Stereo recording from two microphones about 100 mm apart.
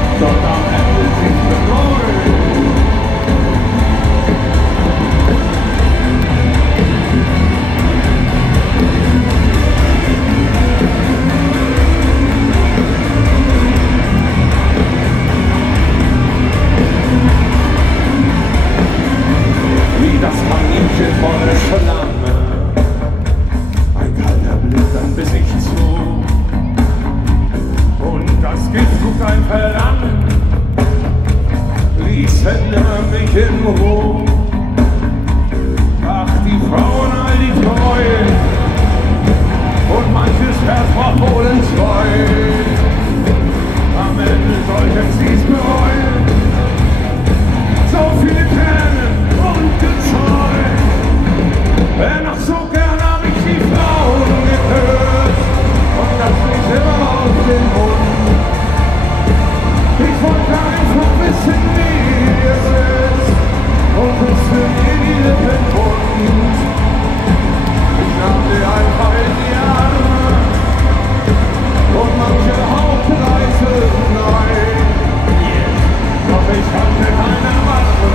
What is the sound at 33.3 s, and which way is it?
Speech, 20° right (ahead or behind).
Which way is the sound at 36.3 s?
20° right (ahead or behind).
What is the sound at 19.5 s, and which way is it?
Speech, 20° right (ahead or behind).